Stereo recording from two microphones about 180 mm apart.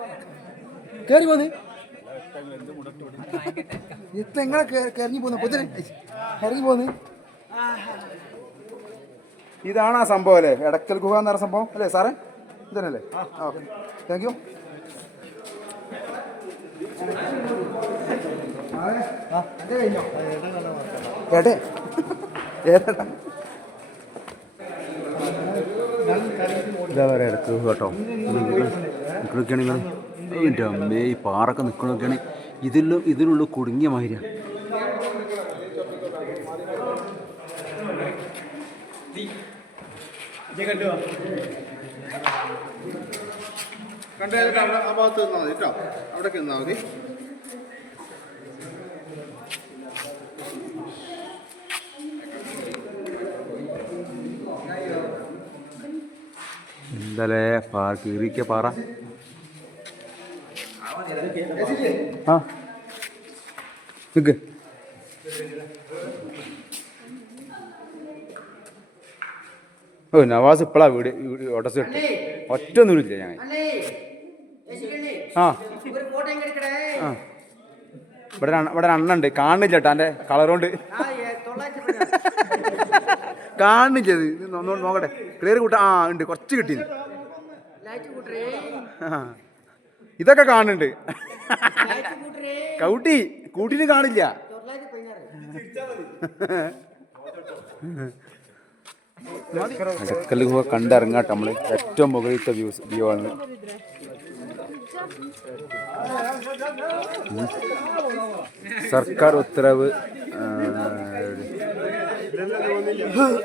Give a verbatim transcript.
കയറി പോന്ന് ഇത്ര എങ്ങനെ ഇറങ്ങി പോന്ന് പൊതുവെ ഇറങ്ങി പോന്ന്. ഇതാണ് ആ സംഭവം അല്ലേ, എടക്കൽ ഗുഹ എന്ന് പറഞ്ഞ സംഭവം അല്ലേ സാറേ? ഇതന്നല്ലേ? Okay, thank you. ഏട്ടേ ഏട്ടാ ഇതാ പറയാ ഇടക്ക് കേട്ടോ. നിൽക്കണെങ്കിൽ എൻ്റെ അമ്മേ ഈ പാറൊക്കെ നിൽക്കണൊക്കെയാണ് ഇതിലും ഇതിലുള്ള കുടുങ്ങിയ മാതിരിയാണ്. കണ്ടു ആ ഭാഗത്ത് നിന്നാൽ മതി കേട്ടോ, അവിടേക്ക് നിന്നാൽ മതി. എന്തായാലേ പാറ കീറിക്ക പാറ. ആ നിക്ക് ഓ നവാസ് ഇപ്പളാ വീട് ഓട്ടസ് ഇട്ട് ഒറ്റ ഒന്നും വിളിച്ചില്ല ഞാൻ. ആ ആ ഇവിടെ ഇവിടെ അണ്ണുണ്ട്, കാണുന്നില്ല ചേട്ടാ എൻ്റെ കളറുകൊണ്ട് കാണുന്നില്ലത്. നോക്കട്ടെ ക്ലിയർ കൂട്ടാ. ആ ഉണ്ട്, കുറച്ച് കിട്ടിയത്. ആ ഇതൊക്കെ കാണുന്നുണ്ട്. കൗട്ടി കൂട്ടിന് കാണില്ല. എടക്കൽ ഗുഹ കണ്ടിറങ്ങാട്ടെ നമ്മള്. ഏറ്റവും മുകളിലത്തെ വ്യൂസ് വ്യൂ ആണ്. സർക്കാർ ഉത്തരവ്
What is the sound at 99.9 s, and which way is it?
Speech, 10° left (ahead or behind).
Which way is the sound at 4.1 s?
15° left (ahead or behind).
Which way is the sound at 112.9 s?
30° right (ahead or behind).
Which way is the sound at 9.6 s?
10° left (ahead or behind).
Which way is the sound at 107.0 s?
90° right.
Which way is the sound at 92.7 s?
5° left (ahead or behind).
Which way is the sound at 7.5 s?
40° left (ahead or behind).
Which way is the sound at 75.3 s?
10° left (ahead or behind).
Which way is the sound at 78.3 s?
5° left (ahead or behind).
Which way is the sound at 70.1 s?
5° left (ahead or behind).